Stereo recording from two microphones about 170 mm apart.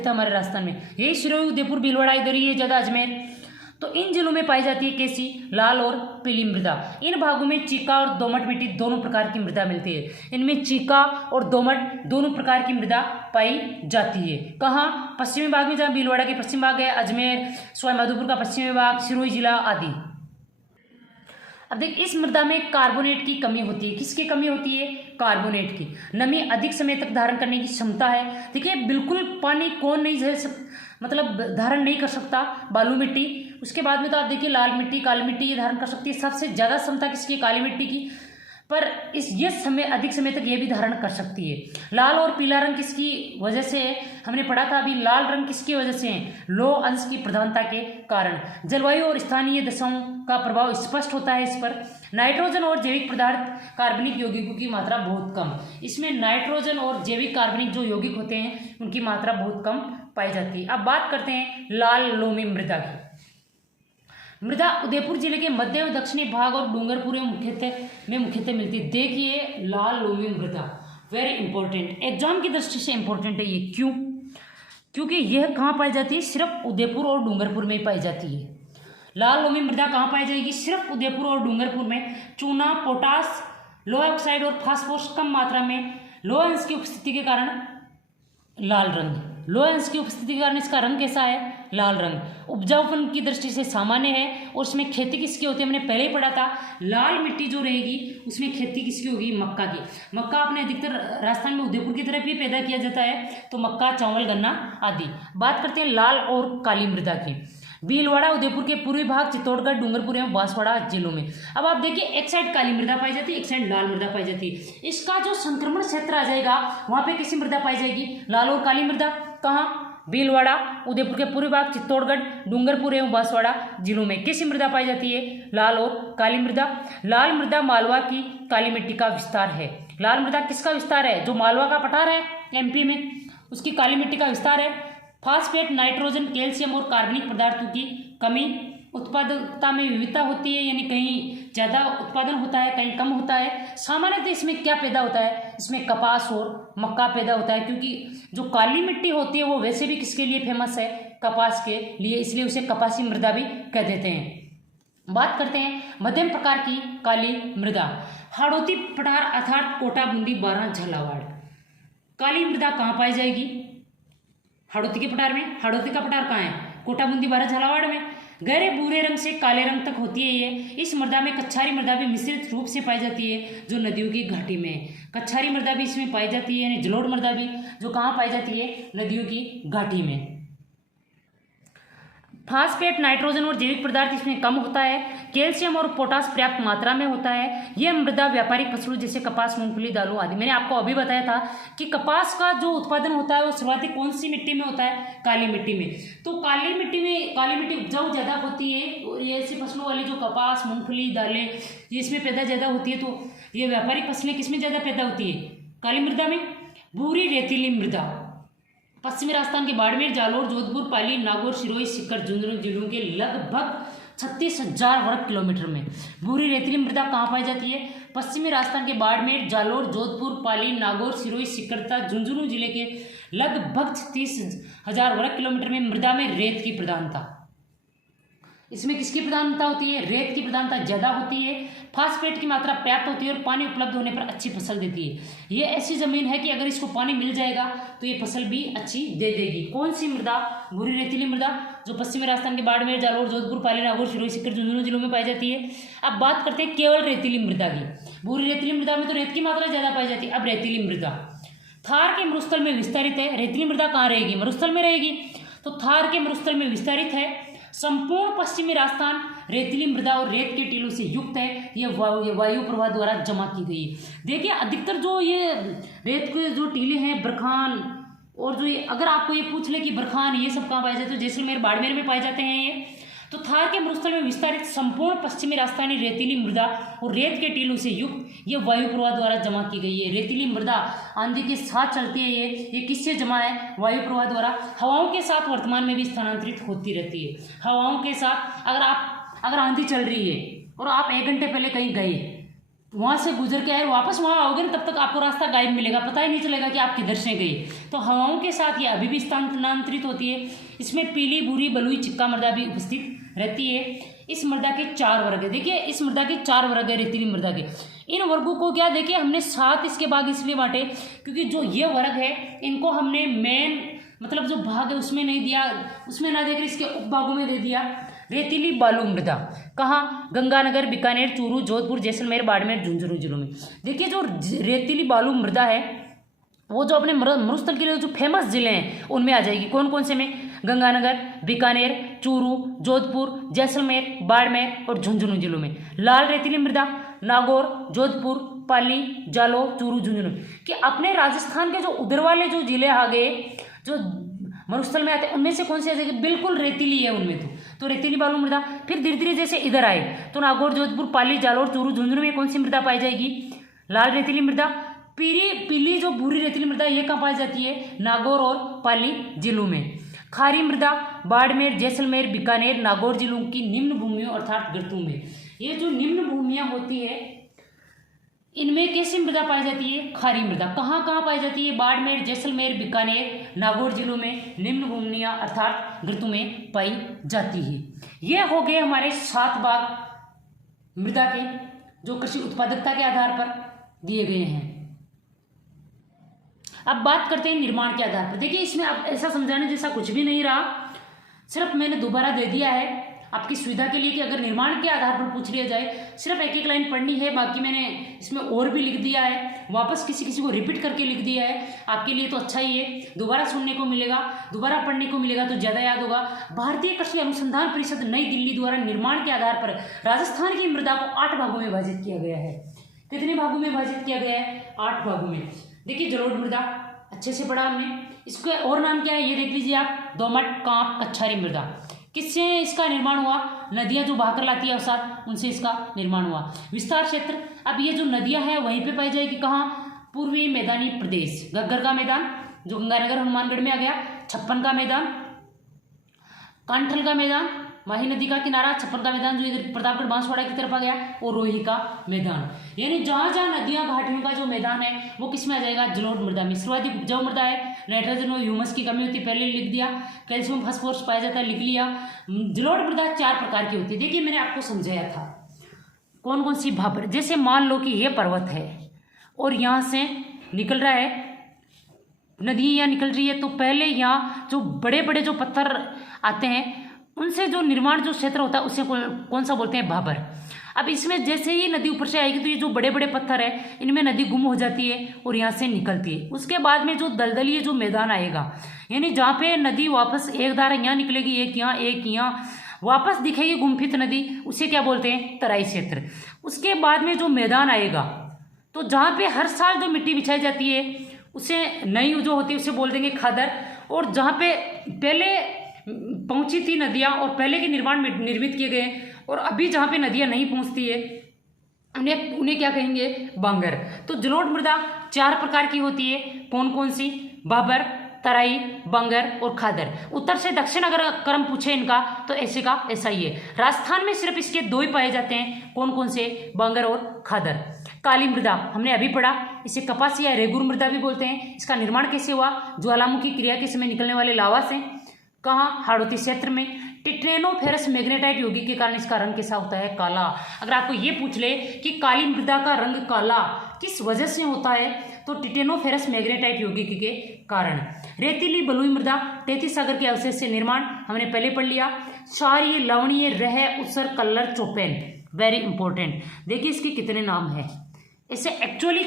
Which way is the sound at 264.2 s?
35° right (ahead or behind).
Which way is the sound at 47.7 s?
15° right (ahead or behind).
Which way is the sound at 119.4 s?
20° right (ahead or behind).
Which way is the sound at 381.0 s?
20° right (ahead or behind).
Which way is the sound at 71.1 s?
30° right (ahead or behind).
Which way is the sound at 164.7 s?
55° right (ahead or behind).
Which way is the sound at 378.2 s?
10° right (ahead or behind).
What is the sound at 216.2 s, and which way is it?
A woman's voice, 20° right (ahead or behind).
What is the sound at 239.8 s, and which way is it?
Speech, 10° right (ahead or behind).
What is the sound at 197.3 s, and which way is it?
A woman's voice, 25° right (ahead or behind).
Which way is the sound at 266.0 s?
20° right (ahead or behind).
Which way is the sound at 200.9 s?
45° right (ahead or behind).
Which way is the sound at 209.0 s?
40° right (ahead or behind).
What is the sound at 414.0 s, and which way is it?
A woman's voice, 30° right (ahead or behind).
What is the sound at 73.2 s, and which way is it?
Speech, 15° right (ahead or behind).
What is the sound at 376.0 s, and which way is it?
A woman's voice, 30° right (ahead or behind).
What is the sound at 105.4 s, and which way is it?
A woman's voice, 25° right (ahead or behind).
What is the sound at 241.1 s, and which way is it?
A woman's voice, 30° right (ahead or behind).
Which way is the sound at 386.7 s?
25° right (ahead or behind).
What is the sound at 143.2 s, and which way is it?
A woman's voice, 25° right (ahead or behind).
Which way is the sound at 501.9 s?
Centre (ahead or behind).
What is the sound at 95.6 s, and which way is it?
A woman's voice, 30° right (ahead or behind).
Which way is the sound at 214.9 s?
25° right (ahead or behind).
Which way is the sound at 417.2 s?
25° right (ahead or behind).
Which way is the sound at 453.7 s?
20° right (ahead or behind).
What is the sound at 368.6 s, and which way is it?
A woman's voice, 30° right (ahead or behind).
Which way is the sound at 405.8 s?
25° right (ahead or behind).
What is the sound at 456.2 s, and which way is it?
A woman's voice, centre (ahead or behind).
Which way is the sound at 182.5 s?
10° right (ahead or behind).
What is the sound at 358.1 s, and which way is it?
A woman's voice, 25° right (ahead or behind).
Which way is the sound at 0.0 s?
20° right (ahead or behind).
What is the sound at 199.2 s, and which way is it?
A woman's voice, 25° right (ahead or behind).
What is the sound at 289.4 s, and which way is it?
A woman's voice, 20° right (ahead or behind).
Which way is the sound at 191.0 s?
10° right (ahead or behind).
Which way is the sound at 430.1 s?
25° right (ahead or behind).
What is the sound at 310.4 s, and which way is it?
A woman's voice, 35° right (ahead or behind).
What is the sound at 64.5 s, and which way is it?
A woman's voice, 15° right (ahead or behind).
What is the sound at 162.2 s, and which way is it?
A woman's voice, 55° right (ahead or behind).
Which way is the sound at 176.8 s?
35° right (ahead or behind).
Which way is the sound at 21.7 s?
15° right (ahead or behind).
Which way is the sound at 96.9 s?
60° right (ahead or behind).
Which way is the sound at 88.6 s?
35° right (ahead or behind).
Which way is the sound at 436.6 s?
25° right (ahead or behind).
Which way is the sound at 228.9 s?
20° right (ahead or behind).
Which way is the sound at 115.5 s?
15° right (ahead or behind).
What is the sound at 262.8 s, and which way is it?
Speech, 25° right (ahead or behind).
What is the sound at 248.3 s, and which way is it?
A woman's voice, 25° right (ahead or behind).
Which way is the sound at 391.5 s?
20° right (ahead or behind).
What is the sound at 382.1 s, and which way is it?
A woman's voice, 20° right (ahead or behind).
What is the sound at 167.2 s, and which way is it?
A woman's voice, 50° right (ahead or behind).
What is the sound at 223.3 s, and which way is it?
A woman's voice, 40° right (ahead or behind).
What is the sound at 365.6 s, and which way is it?
A woman's voice, 25° right (ahead or behind).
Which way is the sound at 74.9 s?
10° right (ahead or behind).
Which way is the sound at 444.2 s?
20° right (ahead or behind).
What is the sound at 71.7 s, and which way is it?
A woman's voice, 40° right (ahead or behind).